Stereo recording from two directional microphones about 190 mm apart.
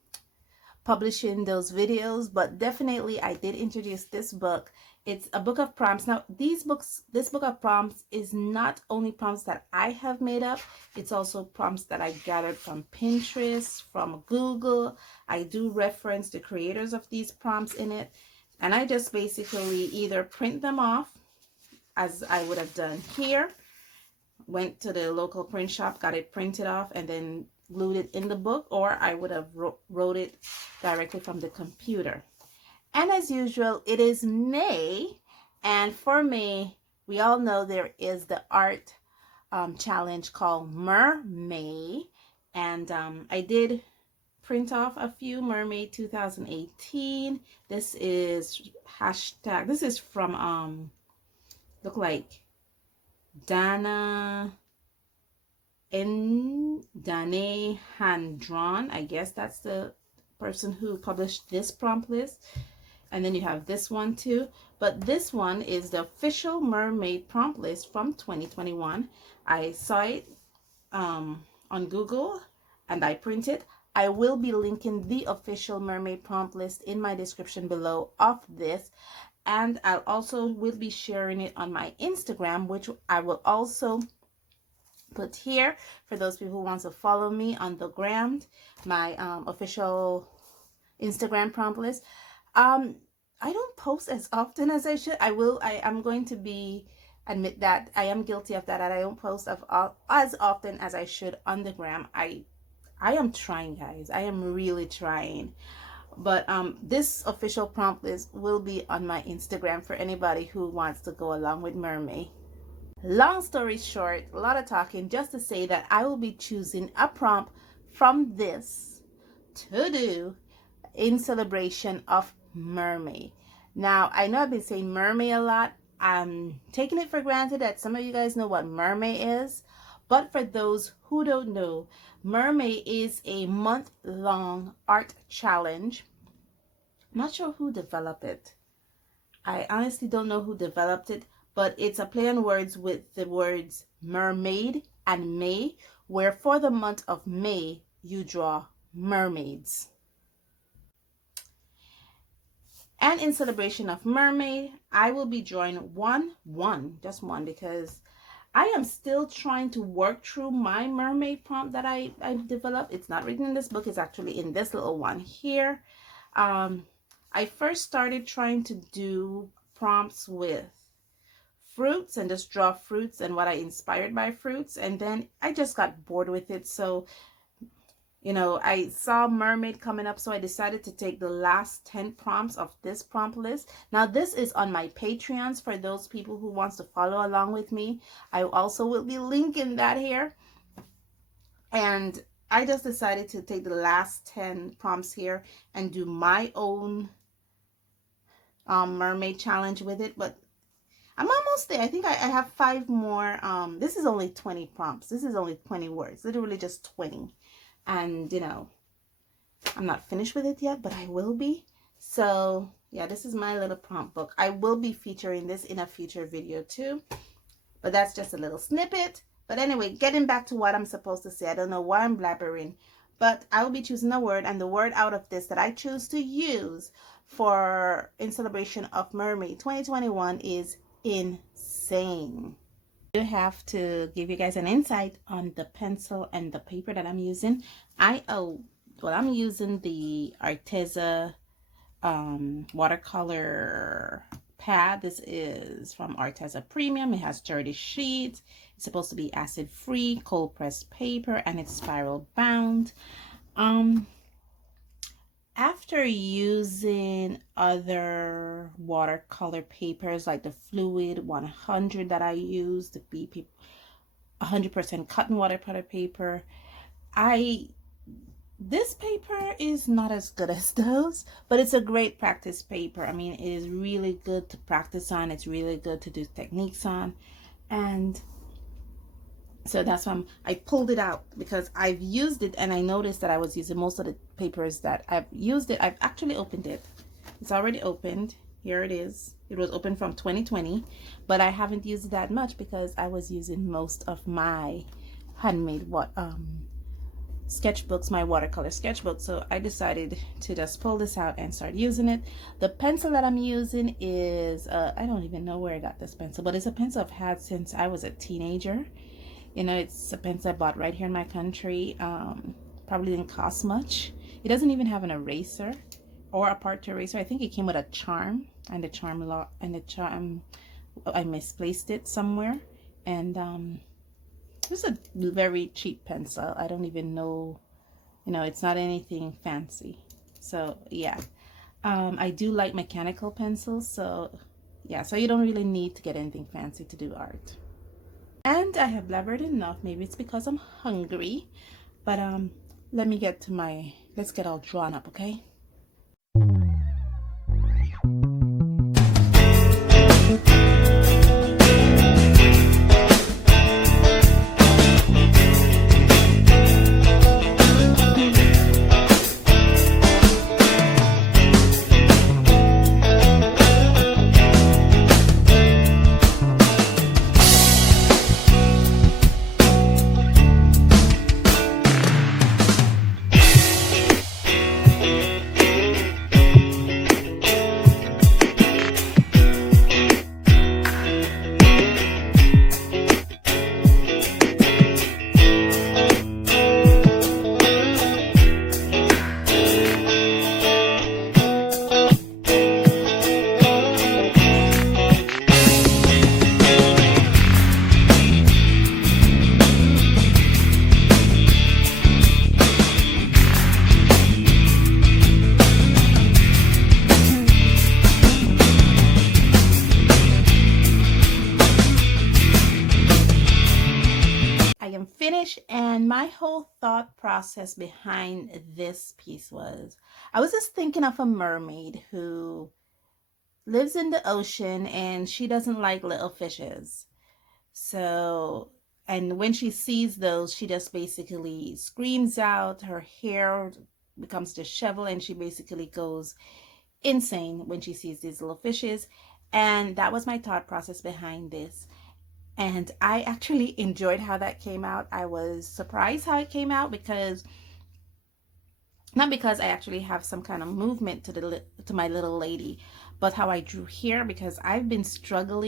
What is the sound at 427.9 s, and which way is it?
Speech, 30° right (ahead or behind).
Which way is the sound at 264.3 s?
35° right (ahead or behind).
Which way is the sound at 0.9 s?
20° right (ahead or behind).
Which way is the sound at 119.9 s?
20° right (ahead or behind).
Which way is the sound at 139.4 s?
20° right (ahead or behind).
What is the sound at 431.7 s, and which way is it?
A woman's voice, 25° right (ahead or behind).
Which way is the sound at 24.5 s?
25° right (ahead or behind).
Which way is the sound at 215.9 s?
20° right (ahead or behind).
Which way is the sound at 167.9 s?
20° right (ahead or behind).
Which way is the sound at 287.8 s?
25° right (ahead or behind).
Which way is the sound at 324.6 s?
30° right (ahead or behind).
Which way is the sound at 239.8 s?
25° right (ahead or behind).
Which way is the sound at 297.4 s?
25° right (ahead or behind).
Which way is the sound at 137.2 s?
25° right (ahead or behind).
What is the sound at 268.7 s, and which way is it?
A woman's voice, 30° right (ahead or behind).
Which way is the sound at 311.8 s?
30° right (ahead or behind).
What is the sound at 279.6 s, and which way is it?
Speech, 30° right (ahead or behind).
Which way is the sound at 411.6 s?
Centre (ahead or behind).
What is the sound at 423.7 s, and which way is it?
Speech, 20° right (ahead or behind).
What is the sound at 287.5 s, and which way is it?
Speech, 30° right (ahead or behind).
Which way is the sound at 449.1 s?
25° right (ahead or behind).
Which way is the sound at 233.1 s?
30° right (ahead or behind).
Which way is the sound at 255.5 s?
40° right (ahead or behind).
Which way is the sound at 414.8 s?
30° right (ahead or behind).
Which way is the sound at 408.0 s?
Centre (ahead or behind).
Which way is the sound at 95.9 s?
25° right (ahead or behind).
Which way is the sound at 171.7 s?
20° right (ahead or behind).